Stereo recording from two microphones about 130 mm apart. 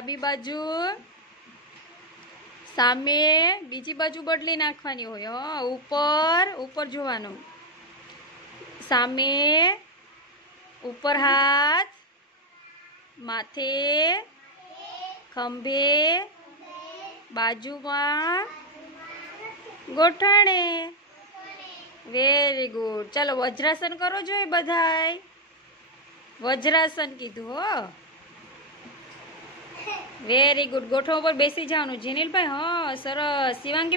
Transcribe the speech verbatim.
ડાબી બાજુ સામે બીજી બાજુ બદલી નાખવાની હોય હા ઉપર ઉપર જોવાનું સામે ઉપર હાથ માથે ખંભે બાજુમાં ગોઠણે વેરી ગુડ ચાલો વજ્રાસન કરો જોઈએ બધાય વજ્રાસન કીધું હો વેરી ગુડ ગોઠવા ઉપર બેસી જવાનું જીનીલભાઈ હા સરસ શિવાંગી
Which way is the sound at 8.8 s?
35° left (ahead or behind).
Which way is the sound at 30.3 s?
35° left (ahead or behind).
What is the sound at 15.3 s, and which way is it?
A woman's voice, 35° left (ahead or behind).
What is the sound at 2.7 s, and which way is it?
A woman's voice, 30° left (ahead or behind).